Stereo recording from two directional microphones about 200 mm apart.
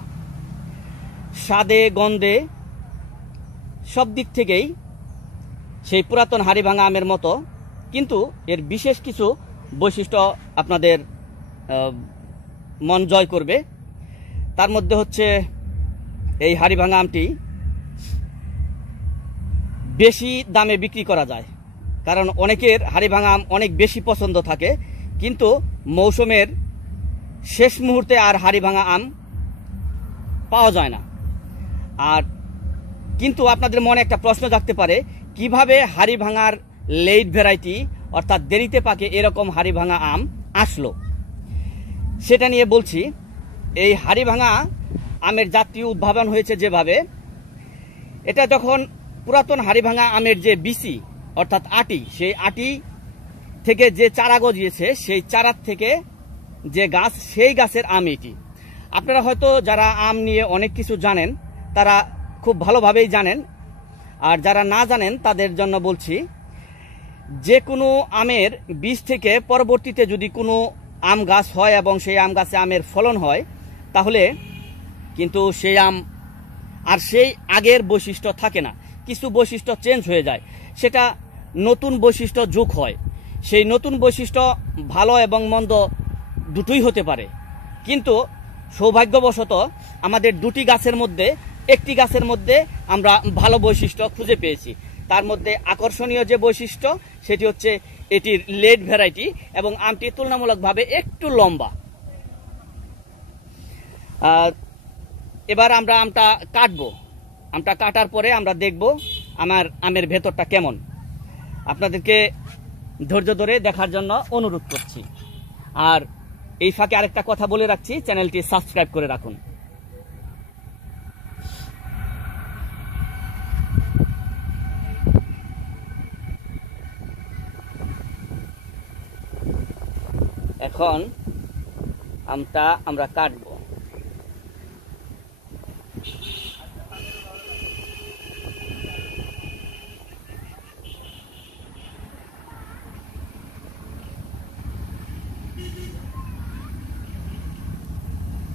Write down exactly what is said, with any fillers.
স্বাদে গন্ধে সব দিক থেকেই সেই পুরাতন হাড়িভাঙা আমের মতো, কিন্তু এর বিশেষ কিছু বৈশিষ্ট্য আপনাদের মন জয় করবে। তার মধ্যে হচ্ছে এই হাড়িভাঙা আমটি বেশি দামে বিক্রি করা যায়, কারণ অনেকের হাড়িভাঙা আম অনেক বেশি পছন্দ থাকে, কিন্তু মৌসুমের শেষ মুহূর্তে আর হাড়িভাঙা আম পাওয়া যায় না। আর কিন্তু আপনাদের মনে একটা প্রশ্ন জাগতে পারে, কিভাবে হাড়িভাঙার লেট ভ্যারাইটি অর্থাৎ দেরিতে পাকে এরকম হাড়িভাঙা আম আসলো, সেটা নিয়ে বলছি। এই হাড়িভাঙা আমের জাতীয় উদ্ভাবন হয়েছে যেভাবে, এটা যখন পুরাতন হাড়িভাঙা আমের যে বিচি অর্থাৎ আটি, সেই আটি থেকে যে চারা গজিয়েছে, সেই চারার থেকে যে গাছ, সেই গাছের আম এটি। আপনারা হয়তো যারা আম নিয়ে অনেক কিছু জানেন তারা খুব ভালোভাবেই জানেন, আর যারা না জানেন তাদের জন্য বলছি, যে কোনো আমের বীজ থেকে পরবর্তীতে যদি কোনো আম গাছ হয় এবং সেই আম গাছে আমের ফলন হয়, তাহলে কিন্তু সেই আম আর সেই আগের বৈশিষ্ট্য থাকে না, কিছু বৈশিষ্ট্য চেঞ্জ হয়ে যায়, সেটা নতুন বৈশিষ্ট্য যোগ হয়। সেই নতুন বৈশিষ্ট্য ভালো এবং মন্দ দুটোই হতে পারে, কিন্তু সৌভাগ্যবশত আমাদের দুটি গাছের মধ্যে একটি গাছের মধ্যে আমরা ভালো বৈশিষ্ট্য খুঁজে পেয়েছি। তার মধ্যে আকর্ষণীয় যে বৈশিষ্ট্য সেটি হচ্ছে এটির লেট ভ্যারাইটি এবং আমটি তুলনামূলকভাবে একটু লম্বা। এবার আমরা আমটা কাটবো, আমটা কাটার পরে আমরা দেখব আমার আমের ভেতরটা কেমন। আপনাদেরকে ধৈর্য ধরে দেখার জন্য অনুরোধ করছি। আর এই ফাঁকে আরেকটা কথা বলে রাখছি, চ্যানেলটি সাবস্ক্রাইব করে রাখুন। এখন আমটা আমরা কাটবো।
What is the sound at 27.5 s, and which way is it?
Speech, 35° left (ahead or behind).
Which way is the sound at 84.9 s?
35° left (ahead or behind).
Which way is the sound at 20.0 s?
35° left (ahead or behind).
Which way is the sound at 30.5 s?
35° left (ahead or behind).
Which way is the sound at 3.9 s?
30° left (ahead or behind).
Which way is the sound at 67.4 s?
35° left (ahead or behind).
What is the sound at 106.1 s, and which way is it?
Speech, 40° left (ahead or behind).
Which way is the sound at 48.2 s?
35° left (ahead or behind).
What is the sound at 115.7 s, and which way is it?
Speech, 30° left (ahead or behind).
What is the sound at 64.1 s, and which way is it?
Speech, 35° left (ahead or behind).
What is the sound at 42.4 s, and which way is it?
A man's voice, 35° left (ahead or behind).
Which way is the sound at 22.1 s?
35° left (ahead or behind).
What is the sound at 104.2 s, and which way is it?
A man's voice, 35° left (ahead or behind).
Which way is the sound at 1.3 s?
35° left (ahead or behind).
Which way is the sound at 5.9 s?
35° left (ahead or behind).